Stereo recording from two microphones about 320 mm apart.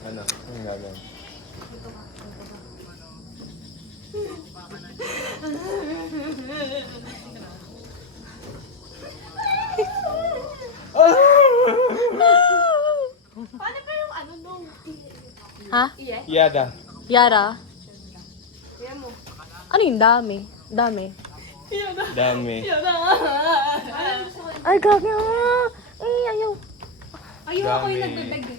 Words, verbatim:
Ano? Ang gagawin? Dito ka. Paano pa yung ano nung? Ha? Yada. Yada? Kaya mo. Ano yung dami? Dami. Yada. Dami. Yada. Ay, grabe nga. Ay, ayaw. Ayaw ako yung nagbebeg eh.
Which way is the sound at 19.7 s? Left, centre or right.
Centre.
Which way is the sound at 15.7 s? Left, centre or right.
Centre.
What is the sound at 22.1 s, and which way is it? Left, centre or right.
Speech, centre.